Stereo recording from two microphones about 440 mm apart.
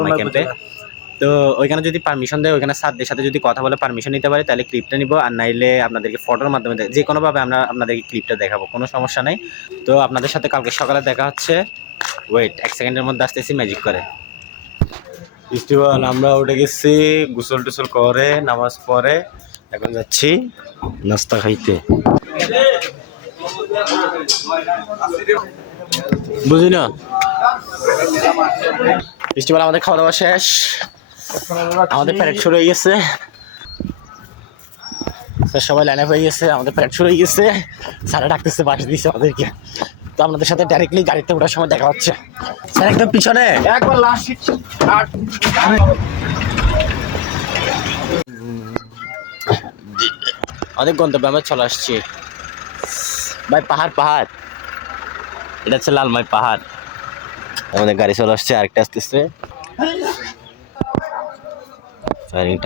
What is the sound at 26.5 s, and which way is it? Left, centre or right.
Speech, right.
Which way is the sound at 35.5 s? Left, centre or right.
Right.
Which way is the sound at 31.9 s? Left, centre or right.
Right.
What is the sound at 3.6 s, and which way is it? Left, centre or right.
Speech, right.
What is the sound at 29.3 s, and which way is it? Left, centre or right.
Speech, right.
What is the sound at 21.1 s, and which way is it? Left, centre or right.
Speech, right.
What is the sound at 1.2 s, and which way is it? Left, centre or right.
Speech, right.